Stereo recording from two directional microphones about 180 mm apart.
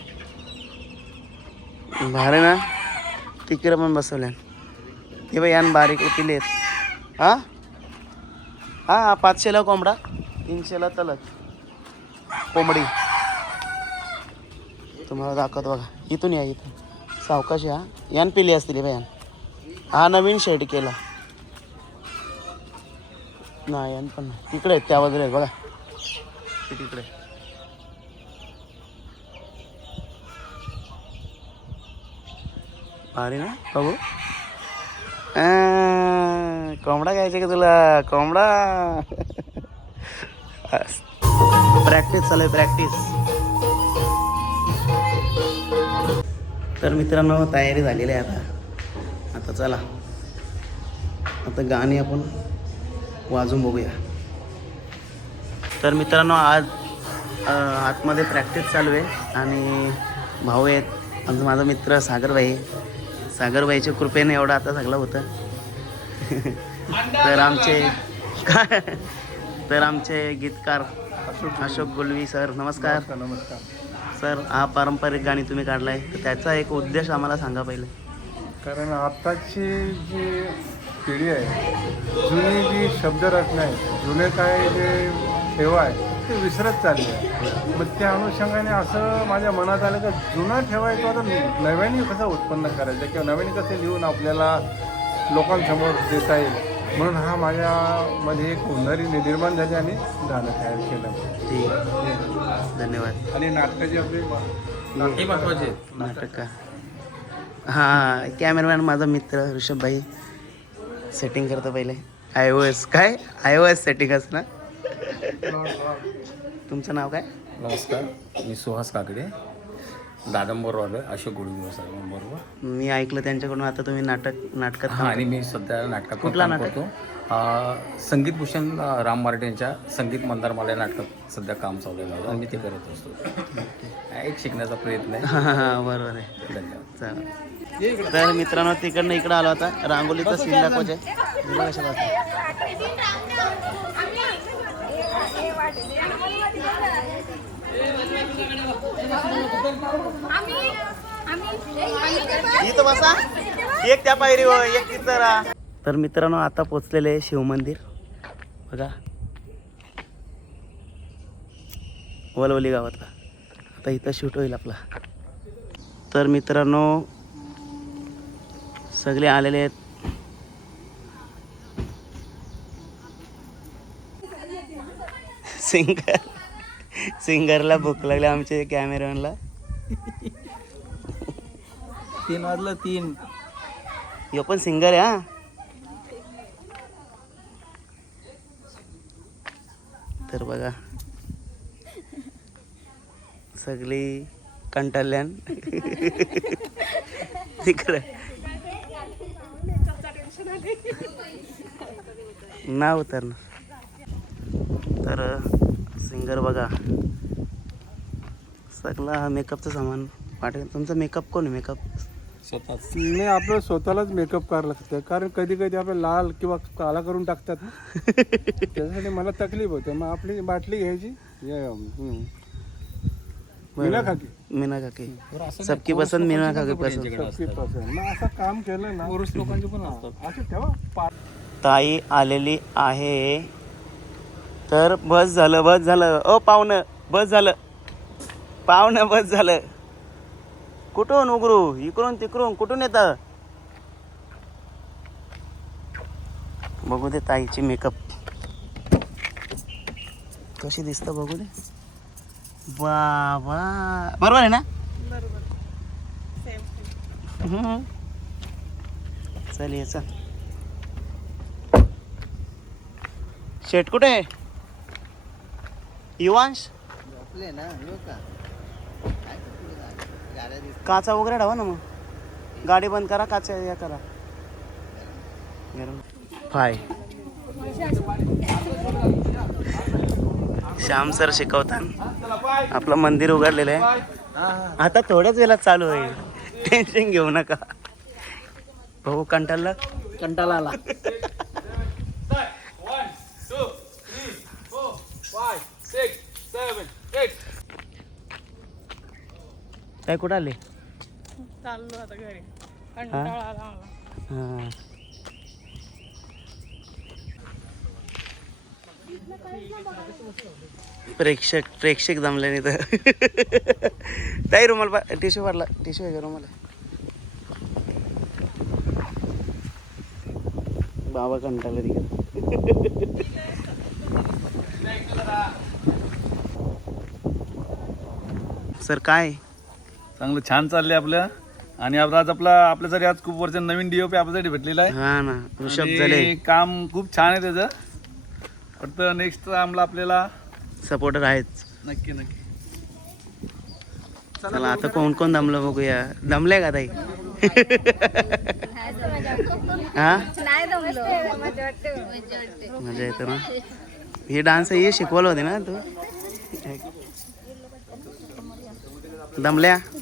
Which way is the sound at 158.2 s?
Centre (ahead or behind).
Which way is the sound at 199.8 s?
55° left (ahead or behind).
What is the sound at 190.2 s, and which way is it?
Chicken, 5° left (ahead or behind).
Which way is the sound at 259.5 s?
10° left (ahead or behind).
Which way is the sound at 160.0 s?
5° left (ahead or behind).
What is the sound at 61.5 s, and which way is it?
Speech, 20° left (ahead or behind).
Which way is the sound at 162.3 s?
5° right (ahead or behind).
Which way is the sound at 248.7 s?
55° left (ahead or behind).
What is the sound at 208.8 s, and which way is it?
Speech, 5° left (ahead or behind).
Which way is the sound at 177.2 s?
Centre (ahead or behind).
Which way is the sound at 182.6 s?
Centre (ahead or behind).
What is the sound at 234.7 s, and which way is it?
A man's voice, 20° left (ahead or behind).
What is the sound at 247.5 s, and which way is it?
Speech, 5° left (ahead or behind).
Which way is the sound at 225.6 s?
Centre (ahead or behind).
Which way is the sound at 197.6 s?
5° left (ahead or behind).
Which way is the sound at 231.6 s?
15° left (ahead or behind).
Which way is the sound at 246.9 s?
15° left (ahead or behind).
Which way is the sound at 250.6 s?
15° left (ahead or behind).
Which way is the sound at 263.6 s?
Centre (ahead or behind).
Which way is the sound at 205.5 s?
5° left (ahead or behind).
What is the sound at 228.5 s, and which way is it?
Speech, 5° left (ahead or behind).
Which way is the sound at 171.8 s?
Centre (ahead or behind).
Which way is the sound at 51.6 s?
Centre (ahead or behind).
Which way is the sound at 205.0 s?
10° left (ahead or behind).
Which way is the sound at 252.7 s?
Centre (ahead or behind).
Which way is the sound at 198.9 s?
Centre (ahead or behind).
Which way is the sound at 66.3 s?
Centre (ahead or behind).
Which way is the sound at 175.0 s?
Centre (ahead or behind).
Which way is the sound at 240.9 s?
15° left (ahead or behind).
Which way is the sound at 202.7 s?
10° left (ahead or behind).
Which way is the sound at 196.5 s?
55° left (ahead or behind).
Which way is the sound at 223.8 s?
Centre (ahead or behind).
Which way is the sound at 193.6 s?
10° left (ahead or behind).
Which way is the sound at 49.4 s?
Centre (ahead or behind).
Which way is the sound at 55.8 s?
Centre (ahead or behind).